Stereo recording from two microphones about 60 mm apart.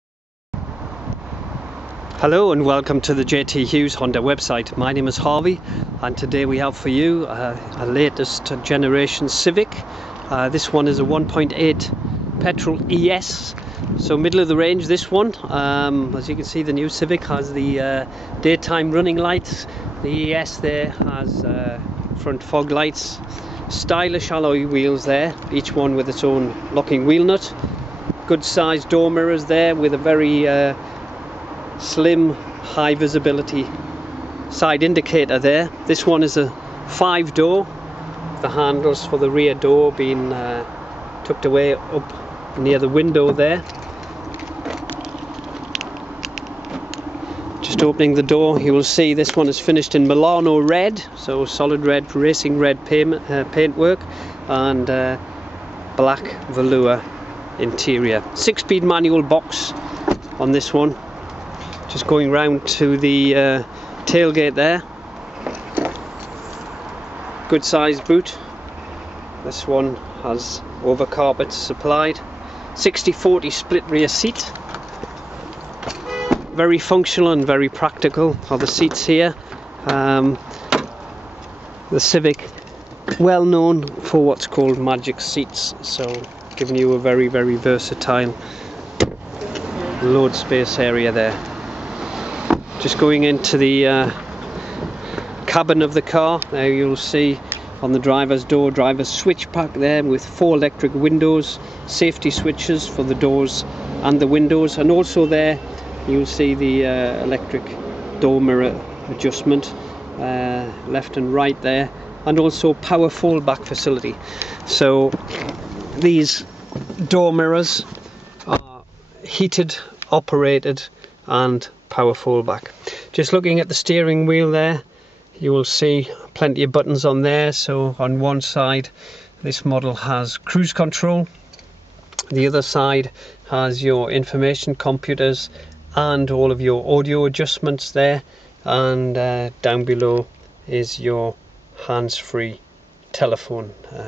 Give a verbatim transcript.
Hello and welcome to the J T Hughes Honda website. My name is Harvey and today we have for you uh, a latest generation Civic. Uh, this one is a one point eight petrol E S, so middle of the range this one. Um, as you can see, the new Civic has the uh, daytime running lights. The E S there has uh, front fog lights, stylish alloy wheels there, each one with its own locking wheel nut. Good sized door mirrors there with a very uh, slim high visibility side indicator there. This one is a five door, the handles for the rear door being uh, tucked away up near the window there. Just opening the door, you will see this one is finished in Milano red, so solid red, racing red paint, uh, paintwork, and uh, black velour interior. Six speed manual box on this one. Just going round to the uh, tailgate there. Good sized boot. This one has over carpets supplied. sixty forty split rear seat. Very functional and very practical are the seats here. Um, the Civic, well known for what's called magic seats, so giving you a very very versatile load space area there. Just going into the uh, cabin of the car, there you'll see on the driver's door, driver's switch pack there with four electric windows, safety switches for the doors and the windows, and also there you'll see the uh, electric door mirror adjustment uh, left and right there, and also power fallback facility. So these door mirrors are heated, operated and power fallback. Just looking at the steering wheel there, you will see plenty of buttons on there. So on one side this model has cruise control, the other side has your information computers and all of your audio adjustments there, and uh, down below is your hands-free telephone. Uh,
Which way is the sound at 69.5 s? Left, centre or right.
Centre.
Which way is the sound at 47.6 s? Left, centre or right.
Centre.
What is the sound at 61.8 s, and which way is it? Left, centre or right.
Speech, centre.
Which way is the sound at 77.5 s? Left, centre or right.
Centre.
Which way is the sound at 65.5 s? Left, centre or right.
Right.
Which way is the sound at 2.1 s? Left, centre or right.
Centre.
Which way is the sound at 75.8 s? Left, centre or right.
Centre.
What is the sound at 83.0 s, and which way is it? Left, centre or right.
Speech, centre.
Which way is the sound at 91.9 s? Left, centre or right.
Centre.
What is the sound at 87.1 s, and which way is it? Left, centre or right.
Speech, centre.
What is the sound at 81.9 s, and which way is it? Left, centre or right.
Speech, centre.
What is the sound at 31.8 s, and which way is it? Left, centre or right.
Speech, centre.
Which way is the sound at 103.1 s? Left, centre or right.
Centre.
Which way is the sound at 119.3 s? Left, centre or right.
Centre.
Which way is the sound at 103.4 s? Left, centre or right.
Centre.